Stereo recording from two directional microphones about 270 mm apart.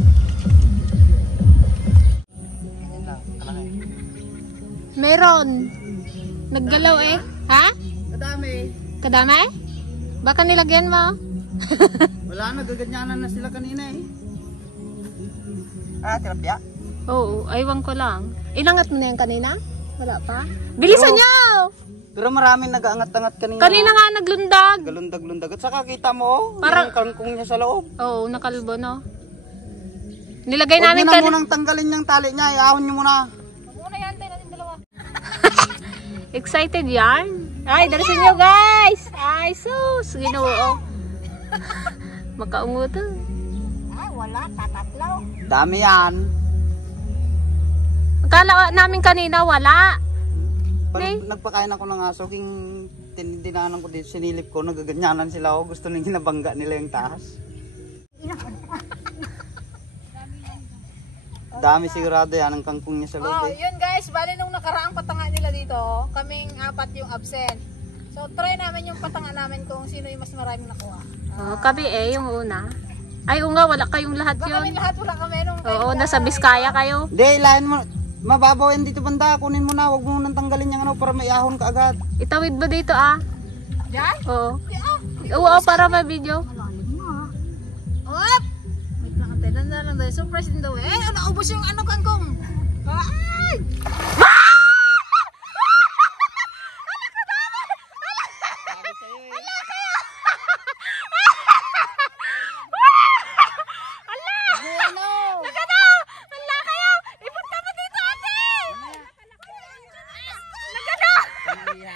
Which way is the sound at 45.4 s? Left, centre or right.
Centre.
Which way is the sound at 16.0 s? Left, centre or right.
Centre.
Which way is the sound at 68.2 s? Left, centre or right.
Centre.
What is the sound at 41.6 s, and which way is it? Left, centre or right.
Speech, centre.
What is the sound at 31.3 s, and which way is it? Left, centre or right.
A woman's voice, centre.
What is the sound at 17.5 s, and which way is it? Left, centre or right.
Speech, centre.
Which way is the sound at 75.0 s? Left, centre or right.
Centre.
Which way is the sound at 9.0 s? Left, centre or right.
Centre.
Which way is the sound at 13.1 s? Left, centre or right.
Centre.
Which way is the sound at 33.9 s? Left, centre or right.
Centre.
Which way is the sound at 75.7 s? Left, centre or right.
Centre.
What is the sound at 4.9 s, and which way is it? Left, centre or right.
A child's voice, centre.